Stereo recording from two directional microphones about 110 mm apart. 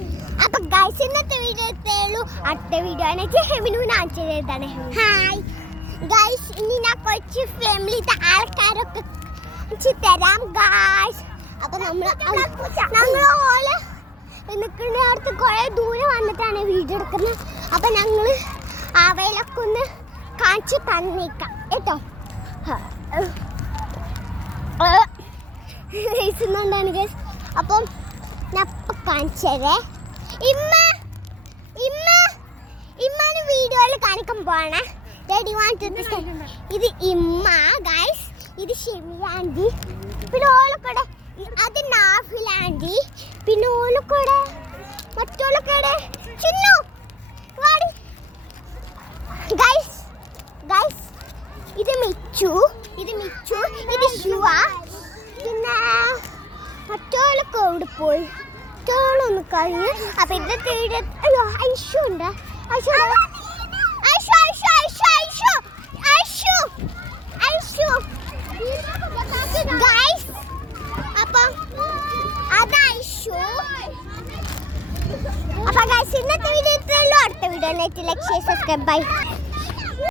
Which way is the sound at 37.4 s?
80° left.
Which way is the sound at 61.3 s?
25° right (ahead or behind).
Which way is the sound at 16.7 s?
25° right (ahead or behind).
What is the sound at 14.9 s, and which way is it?
A child's voice, 30° right (ahead or behind).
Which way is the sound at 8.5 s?
40° right (ahead or behind).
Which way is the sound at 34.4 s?
15° right (ahead or behind).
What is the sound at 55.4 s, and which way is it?
Children playing, 20° right (ahead or behind).